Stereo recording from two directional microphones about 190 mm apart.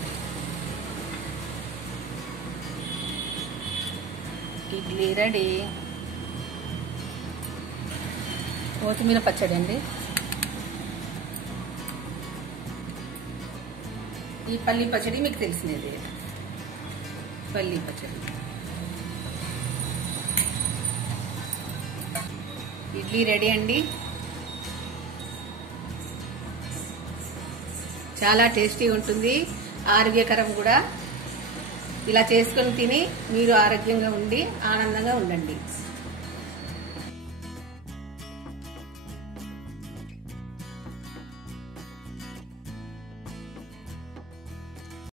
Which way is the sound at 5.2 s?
40° right (ahead or behind).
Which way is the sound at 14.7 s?
50° right (ahead or behind).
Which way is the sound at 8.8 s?
30° right (ahead or behind).